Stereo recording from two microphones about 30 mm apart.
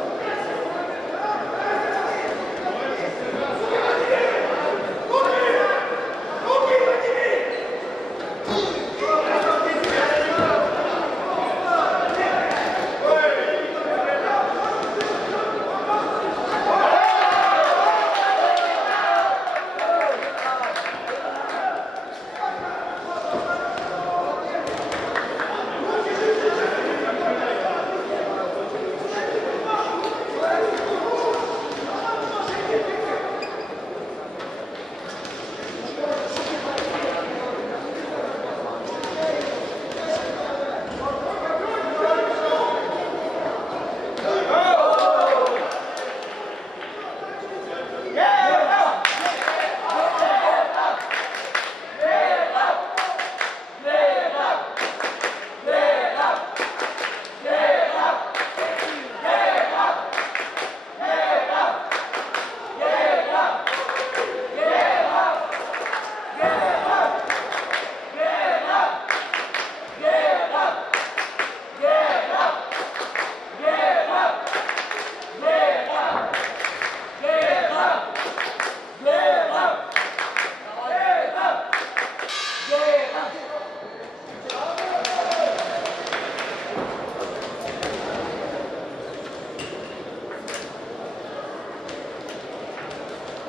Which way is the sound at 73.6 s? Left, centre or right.
Left.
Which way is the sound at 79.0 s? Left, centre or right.
Left.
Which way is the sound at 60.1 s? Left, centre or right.
Left.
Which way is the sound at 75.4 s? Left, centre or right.
Left.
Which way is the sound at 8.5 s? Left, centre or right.
Centre.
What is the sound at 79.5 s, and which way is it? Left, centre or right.
Clapping, left.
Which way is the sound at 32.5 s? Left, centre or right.
Centre.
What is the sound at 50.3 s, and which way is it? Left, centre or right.
Crowd, left.